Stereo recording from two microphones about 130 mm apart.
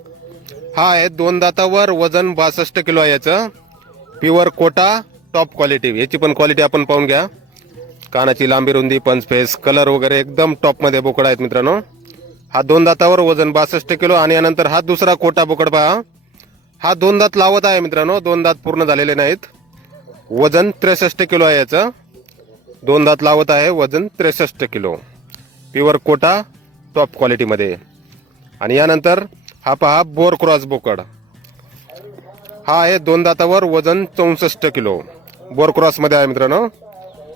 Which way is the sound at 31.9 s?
25° right (ahead or behind).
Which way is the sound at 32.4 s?
25° right (ahead or behind).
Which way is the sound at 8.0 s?
30° right (ahead or behind).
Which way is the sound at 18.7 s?
30° right (ahead or behind).